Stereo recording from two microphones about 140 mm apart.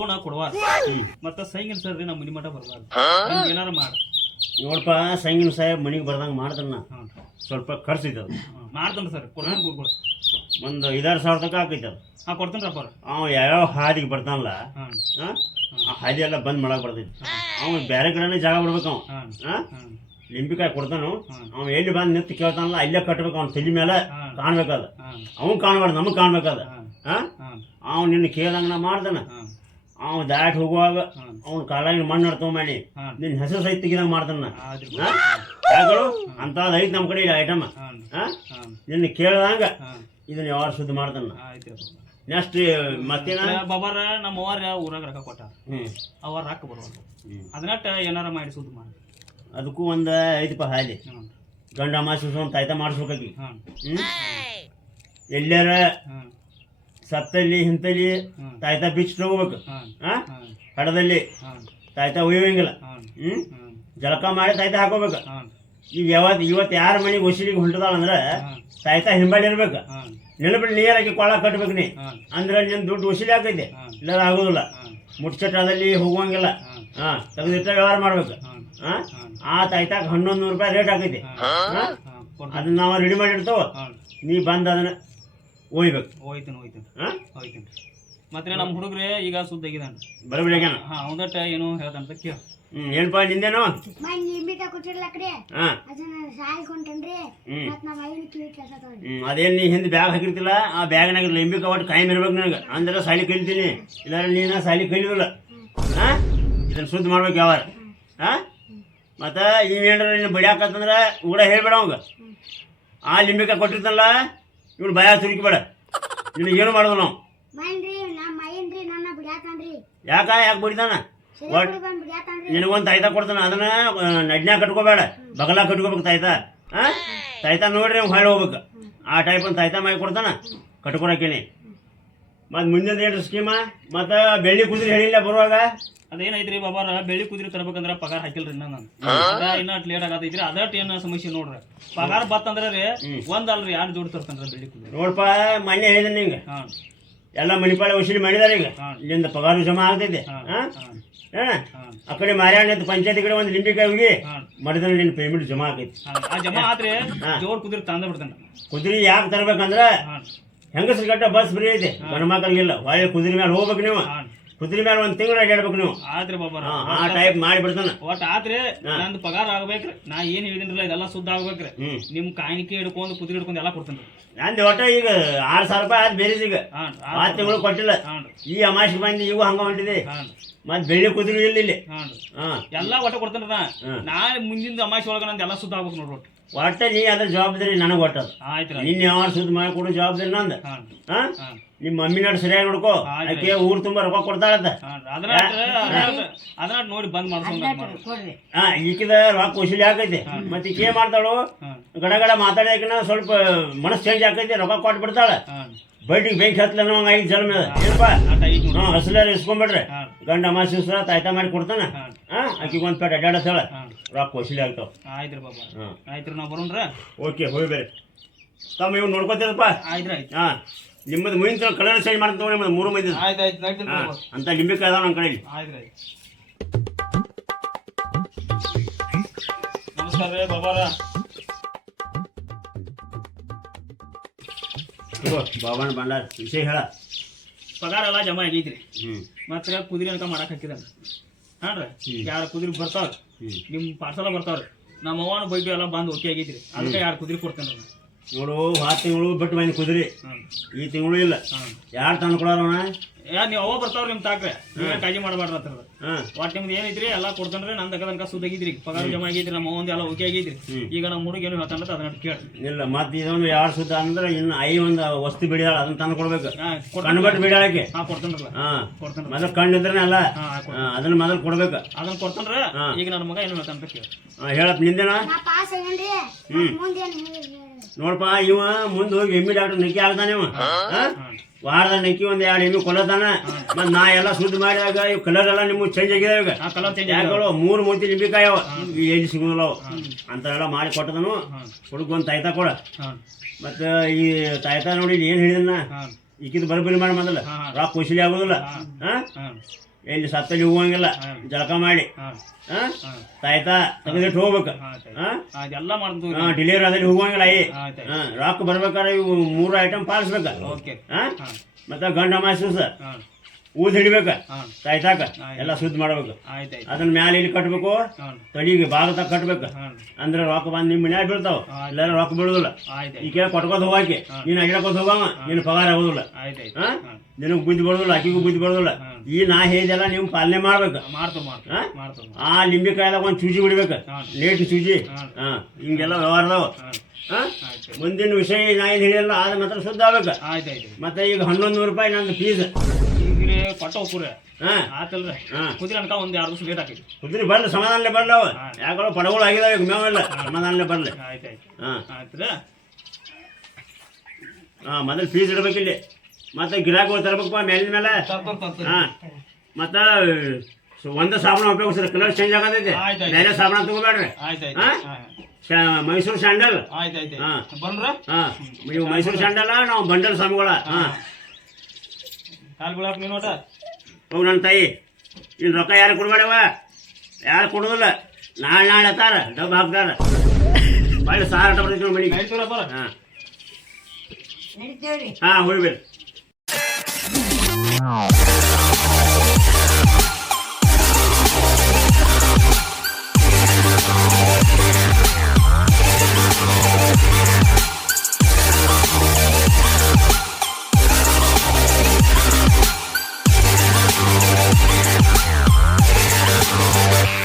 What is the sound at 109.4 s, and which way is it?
A man's voice, 20° left (ahead or behind).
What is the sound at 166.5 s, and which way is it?
A man's voice, centre (ahead or behind).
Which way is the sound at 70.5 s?
15° left (ahead or behind).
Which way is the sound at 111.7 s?
10° right (ahead or behind).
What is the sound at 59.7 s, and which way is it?
Speech, 10° right (ahead or behind).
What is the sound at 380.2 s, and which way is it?
Music, centre (ahead or behind).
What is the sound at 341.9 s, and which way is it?
A man's voice, 10° left (ahead or behind).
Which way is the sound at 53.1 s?
10° right (ahead or behind).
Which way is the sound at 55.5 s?
20° left (ahead or behind).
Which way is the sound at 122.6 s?
15° left (ahead or behind).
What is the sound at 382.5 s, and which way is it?
Speech, 5° right (ahead or behind).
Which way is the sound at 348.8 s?
10° left (ahead or behind).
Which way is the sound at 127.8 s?
10° right (ahead or behind).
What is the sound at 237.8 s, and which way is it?
A man's voice, centre (ahead or behind).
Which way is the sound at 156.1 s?
Centre (ahead or behind).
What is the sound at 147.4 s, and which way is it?
A man's voice, 15° left (ahead or behind).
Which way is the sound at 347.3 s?
10° left (ahead or behind).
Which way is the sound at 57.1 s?
20° left (ahead or behind).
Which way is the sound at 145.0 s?
15° left (ahead or behind).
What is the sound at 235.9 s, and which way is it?
A man's voice, 15° left (ahead or behind).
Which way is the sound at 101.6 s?
25° left (ahead or behind).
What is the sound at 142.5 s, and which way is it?
A child's voice, 10° right (ahead or behind).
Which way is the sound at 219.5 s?
15° left (ahead or behind).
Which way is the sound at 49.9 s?
20° left (ahead or behind).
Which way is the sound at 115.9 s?
Centre (ahead or behind).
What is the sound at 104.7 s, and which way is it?
A man's voice, 10° left (ahead or behind).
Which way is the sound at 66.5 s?
20° left (ahead or behind).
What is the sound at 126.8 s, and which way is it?
Speech, centre (ahead or behind).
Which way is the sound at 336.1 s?
10° left (ahead or behind).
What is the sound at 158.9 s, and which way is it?
A man's voice, 15° left (ahead or behind).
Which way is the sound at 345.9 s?
10° right (ahead or behind).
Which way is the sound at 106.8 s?
20° left (ahead or behind).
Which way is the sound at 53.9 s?
Centre (ahead or behind).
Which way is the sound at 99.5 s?
10° right (ahead or behind).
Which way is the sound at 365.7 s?
20° left (ahead or behind).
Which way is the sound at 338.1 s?
10° left (ahead or behind).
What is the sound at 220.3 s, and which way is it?
A man's voice, 15° left (ahead or behind).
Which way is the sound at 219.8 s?
Centre (ahead or behind).